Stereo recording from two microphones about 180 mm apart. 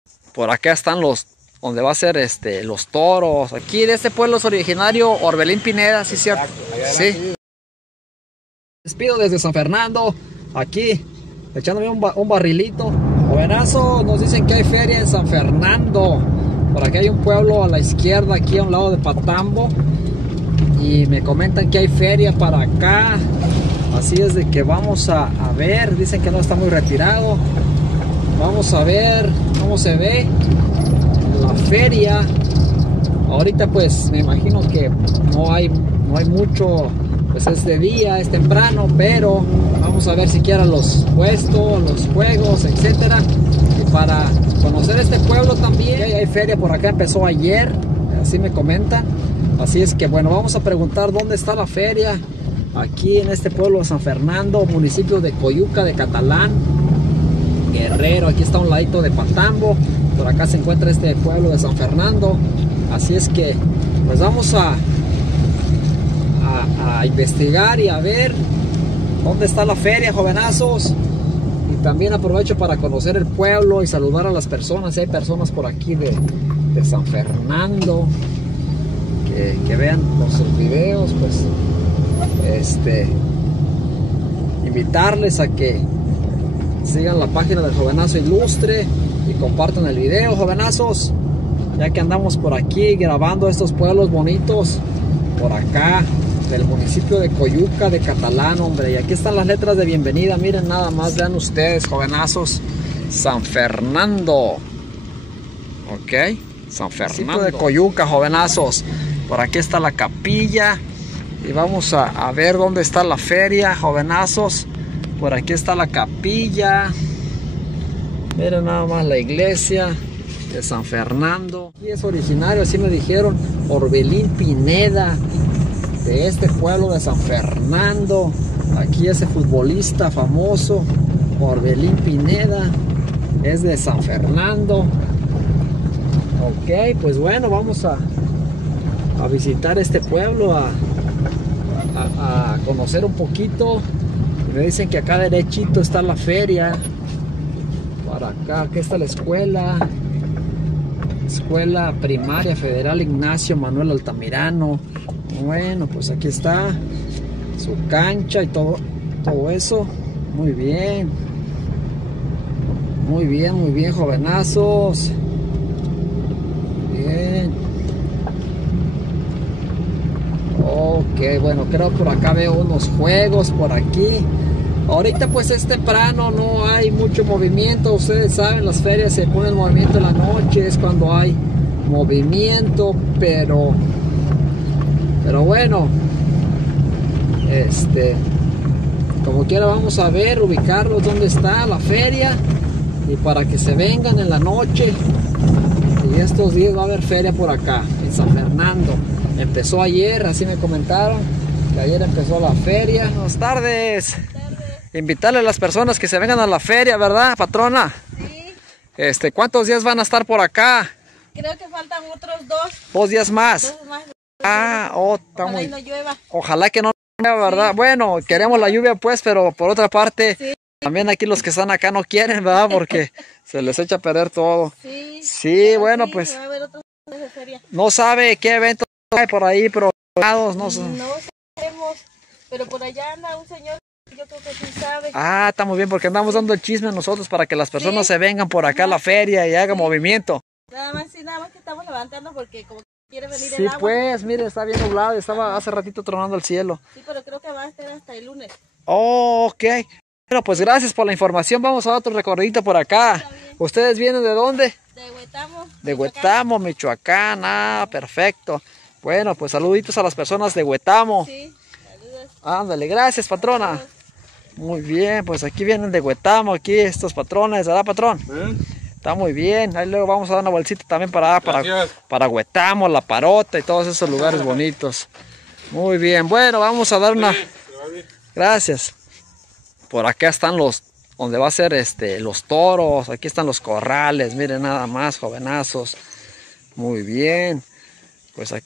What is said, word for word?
Por acá están los, donde va a ser este, los toros. Aquí de este pueblo es originario Orbelín Pineda, ¿sí es cierto? Sí. Despido desde San Fernando, aquí, echándome un, ba un barrilito. Buenazo, nos dicen que hay feria en San Fernando. Por aquí hay un pueblo a la izquierda, aquí a un lado de Patambo. Y me comentan que hay feria para acá. Así es de que vamos a, a ver. Dicen que no está muy retirado. Vamos a ver cómo se ve la feria. Ahorita pues me imagino que no hay, no hay mucho, pues es de día, es temprano, pero vamos a ver siquiera los puestos, los juegos, etcétera. Y para conocer este pueblo también, hay feria por acá, empezó ayer, así me comentan. Así es que bueno, vamos a preguntar dónde está la feria. Aquí en este pueblo de San Fernando, municipio de Coyuca de Catalán, Guerrero. Aquí está un ladito de Patambo. Por acá se encuentra este pueblo de San Fernando. Así es que pues vamos a, a, a investigar y a ver dónde está la feria, jovenazos. Y también aprovecho para conocer el pueblo y saludar a las personas. Hay personas por aquí de, de San Fernando que, que vean nuestros videos, pues este invitarles a que sigan la página del Jovenazo Ilustre y compartan el video, jovenazos, ya que andamos por aquí grabando estos pueblos bonitos por acá del municipio de Coyuca de Catalán, hombre. Y aquí están las letras de bienvenida, miren nada más, vean ustedes, jovenazos. San Fernando, ok, San Fernando de Coyuca, jovenazos. Por aquí está la capilla y vamos a, a ver dónde está la feria, jovenazos. Por aquí está la capilla. Miren nada más la iglesia de San Fernando. Aquí es originario, así me dijeron, Orbelín Pineda, de este pueblo de San Fernando. Aquí ese futbolista famoso, Orbelín Pineda, es de San Fernando. Ok, pues bueno, vamos a, a visitar este pueblo, a, a, a conocer un poquito. Me dicen que acá derechito está la feria. Para acá, aquí está la escuela. Escuela Primaria Federal Ignacio Manuel Altamirano. Bueno, pues aquí está su cancha y todo, todo eso. Muy bien. Muy bien, muy bien, jovenazos. Bien. Ok, bueno, creo por acá veo unos juegos por aquí. Ahorita pues es temprano, no hay mucho movimiento. Ustedes saben, las ferias se pone el movimiento en la noche, es cuando hay movimiento, pero pero bueno, este como quiera vamos a ver, ubicarlos dónde está la feria y para que se vengan en la noche. Y estos días va a haber feria por acá en San Fernando. Empezó ayer, así me comentaron que ayer empezó la feria. Buenas tardes. Invitarle a las personas que se vengan a la feria, ¿verdad, patrona? Sí. Este, ¿cuántos días van a estar por acá? Creo que faltan otros dos. ¿Dos días más? Dos más. Ah, oh, está Ojalá muy... no llueva. Ojalá que no llueva, ¿verdad? Sí. Bueno, queremos la lluvia pues, pero por otra parte, sí. También aquí los que están acá no quieren, ¿verdad? Porque se les echa a perder todo. Sí. Sí, bueno, sí, pues. Va a haber otros de feria. No sabe qué eventos hay por ahí programados, no sé. No sabemos, pero por allá anda un señor. Yo creo que sí sabe. Ah, está muy bien, porque andamos dando el chisme nosotros para que las personas sí. se vengan por acá a la feria y hagan sí. movimiento. Nada más, sí, nada más que estamos levantando porque como quiere venir sí, el agua. Sí, pues, mire, está bien nublado, estaba hace ratito tronando el cielo. Sí, pero creo que va a estar hasta el lunes. Oh, ok. Bueno, pues gracias por la información, vamos a otro recorrido por acá. ¿Ustedes vienen de dónde? De Huetamo. De Huetamo, Michoacán, ah, perfecto. Bueno, pues saluditos a las personas de Huetamo. Sí, saludos. Ándale, gracias, patrona. Saludos. Muy bien, pues aquí vienen de Huetamo, aquí estos patrones, ¿verdad, patrón? ¿Eh? Está muy bien, ahí luego vamos a dar una bolsita también para, para, para Huetamo, La Parota y todos esos lugares bonitos. Muy bien, bueno, vamos a dar una... Gracias. Por acá están los, donde va a ser este, los toros, aquí están los corrales, miren nada más, jovenazos. Muy bien, pues aquí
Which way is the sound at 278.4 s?
5° left (ahead or behind).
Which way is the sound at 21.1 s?
20° right (ahead or behind).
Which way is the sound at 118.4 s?
Centre (ahead or behind).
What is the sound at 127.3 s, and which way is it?
Speech, 15° right (ahead or behind).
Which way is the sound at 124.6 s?
20° right (ahead or behind).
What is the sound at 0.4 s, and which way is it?
Speech, centre (ahead or behind).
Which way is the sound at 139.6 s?
35° right (ahead or behind).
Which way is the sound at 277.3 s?
30° right (ahead or behind).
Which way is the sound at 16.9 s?
25° right (ahead or behind).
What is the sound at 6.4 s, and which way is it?
Speech, 30° left (ahead or behind).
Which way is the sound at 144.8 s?
35° right (ahead or behind).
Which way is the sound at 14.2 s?
25° right (ahead or behind).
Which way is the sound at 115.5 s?
5° right (ahead or behind).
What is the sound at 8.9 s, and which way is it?
Speech, centre (ahead or behind).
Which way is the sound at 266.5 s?
Centre (ahead or behind).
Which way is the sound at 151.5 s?
40° right (ahead or behind).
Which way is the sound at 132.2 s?
25° right (ahead or behind).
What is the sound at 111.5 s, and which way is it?
Speech, 20° right (ahead or behind).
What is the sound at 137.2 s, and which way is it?
Speech, 35° right (ahead or behind).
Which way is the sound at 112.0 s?
5° right (ahead or behind).